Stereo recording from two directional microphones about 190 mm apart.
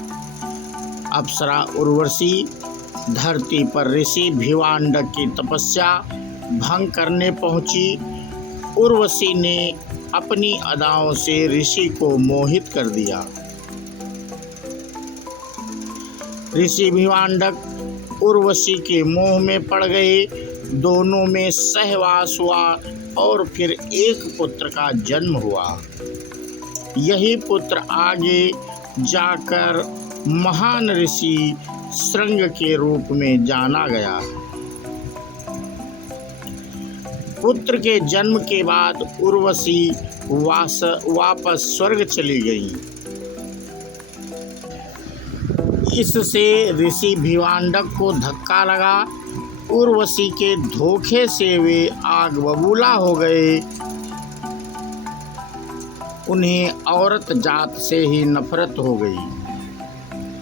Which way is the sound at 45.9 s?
35° left (ahead or behind).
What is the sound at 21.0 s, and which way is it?
Music, 35° left (ahead or behind).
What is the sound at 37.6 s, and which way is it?
Speech, 45° left (ahead or behind).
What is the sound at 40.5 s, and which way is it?
Speech, 45° left (ahead or behind).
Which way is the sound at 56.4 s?
40° left (ahead or behind).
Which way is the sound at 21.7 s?
45° left (ahead or behind).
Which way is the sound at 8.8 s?
45° left (ahead or behind).